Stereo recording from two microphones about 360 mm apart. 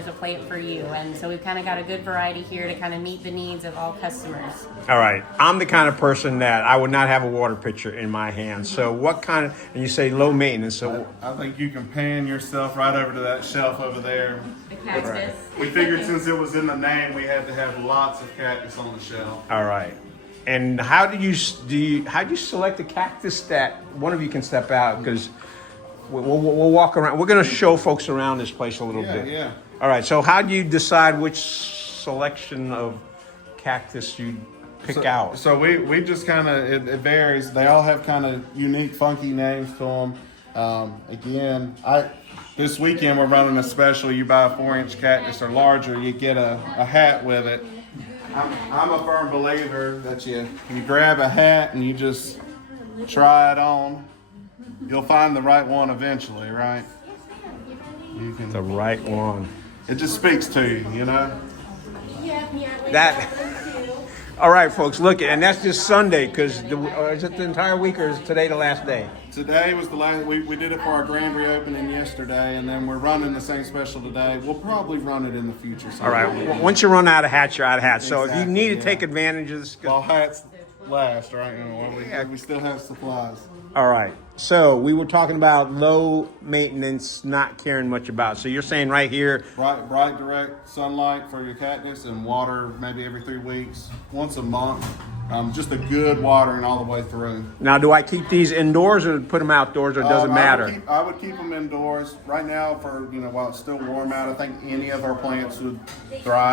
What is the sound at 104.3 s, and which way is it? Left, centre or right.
A man's voice, centre.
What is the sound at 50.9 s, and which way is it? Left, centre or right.
A man's voice, centre.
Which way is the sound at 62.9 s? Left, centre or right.
Centre.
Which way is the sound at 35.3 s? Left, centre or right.
Left.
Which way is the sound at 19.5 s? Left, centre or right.
Centre.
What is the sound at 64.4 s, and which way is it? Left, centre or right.
A man's voice, centre.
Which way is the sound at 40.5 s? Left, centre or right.
Centre.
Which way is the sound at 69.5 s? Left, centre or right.
Left.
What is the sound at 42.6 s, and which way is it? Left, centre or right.
A man's voice, centre.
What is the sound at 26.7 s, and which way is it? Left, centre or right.
Speech, centre.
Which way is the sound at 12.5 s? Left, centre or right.
Centre.